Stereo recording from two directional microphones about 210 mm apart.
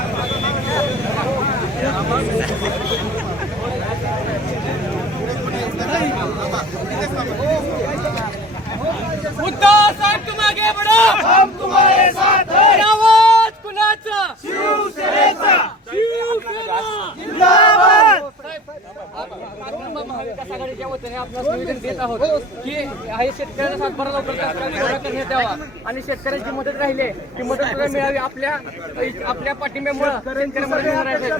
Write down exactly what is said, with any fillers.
मुद्दा साहेब तुम आगे बढ़ो, हम तुम्हारे साथ हैं. आवाज कुणाचा? शिवसेनेचा. शिवसेना जिंदाबाद. महाविकास आघाडीच्या वतीने आपल्याला निवेदन देत आहोत की हे शेतकऱ्यांना सातबारा लवकर करण्यात यावा आणि शेतकऱ्यांची मदत राहिली ती मदत मिळावी. आपल्या आपल्या पाठिंब्यामुळे शेतकऱ्यांमध्ये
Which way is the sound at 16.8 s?
25° left (ahead or behind).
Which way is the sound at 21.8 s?
Centre (ahead or behind).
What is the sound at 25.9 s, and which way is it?
A man's voice, 10° left (ahead or behind).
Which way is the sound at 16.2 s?
25° right (ahead or behind).